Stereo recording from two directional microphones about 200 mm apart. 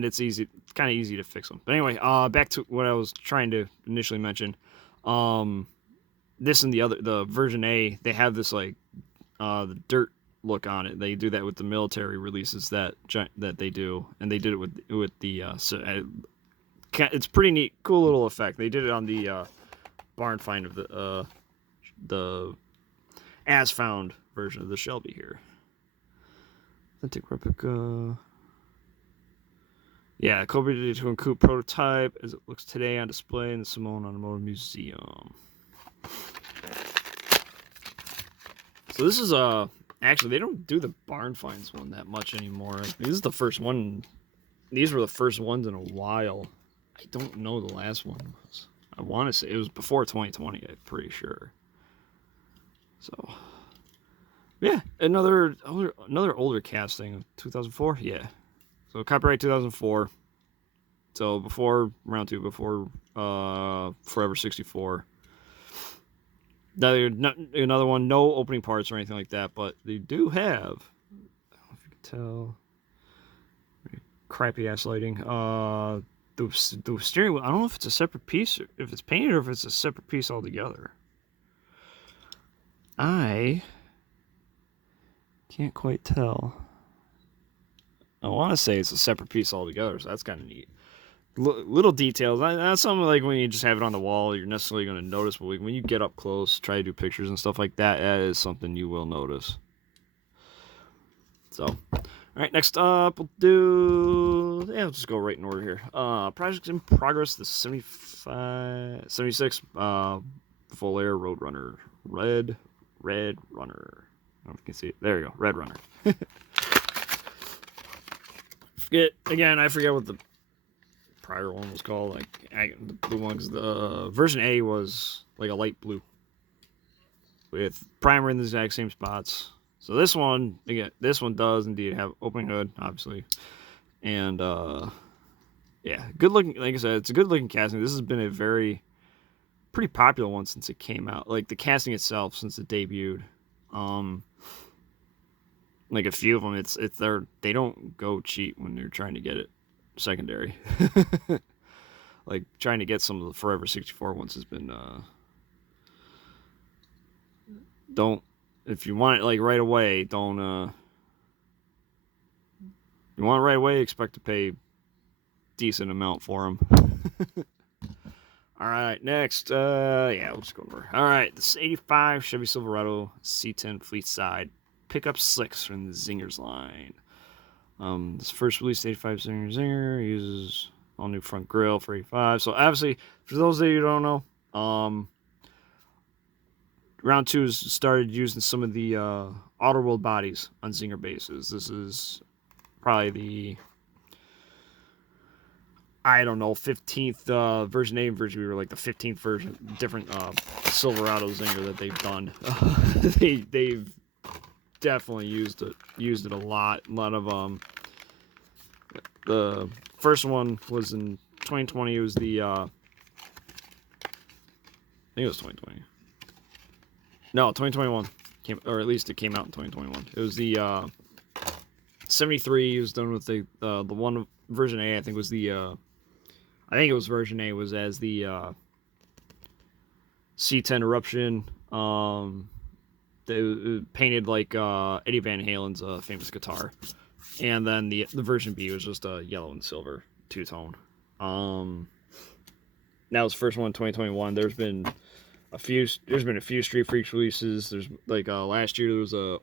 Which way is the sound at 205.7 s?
5° left (ahead or behind).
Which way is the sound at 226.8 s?
40° right (ahead or behind).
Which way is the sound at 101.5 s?
25° right (ahead or behind).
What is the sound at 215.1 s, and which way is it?
Speech, 25° right (ahead or behind).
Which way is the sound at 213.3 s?
Centre (ahead or behind).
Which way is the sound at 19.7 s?
Centre (ahead or behind).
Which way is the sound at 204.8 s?
25° right (ahead or behind).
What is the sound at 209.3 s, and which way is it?
Speech, 25° right (ahead or behind).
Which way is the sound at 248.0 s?
10° right (ahead or behind).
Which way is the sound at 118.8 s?
30° right (ahead or behind).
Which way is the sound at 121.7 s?
35° right (ahead or behind).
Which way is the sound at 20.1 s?
15° right (ahead or behind).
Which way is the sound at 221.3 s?
35° right (ahead or behind).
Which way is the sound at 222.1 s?
25° right (ahead or behind).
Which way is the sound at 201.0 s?
25° right (ahead or behind).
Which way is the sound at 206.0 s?
25° right (ahead or behind).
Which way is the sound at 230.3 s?
20° right (ahead or behind).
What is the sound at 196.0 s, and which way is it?
Speech, 20° right (ahead or behind).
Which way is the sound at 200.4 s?
Centre (ahead or behind).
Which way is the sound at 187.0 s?
30° right (ahead or behind).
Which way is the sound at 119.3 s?
25° right (ahead or behind).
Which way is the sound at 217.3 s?
30° right (ahead or behind).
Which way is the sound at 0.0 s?
25° right (ahead or behind).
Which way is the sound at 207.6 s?
5° left (ahead or behind).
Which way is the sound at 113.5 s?
15° right (ahead or behind).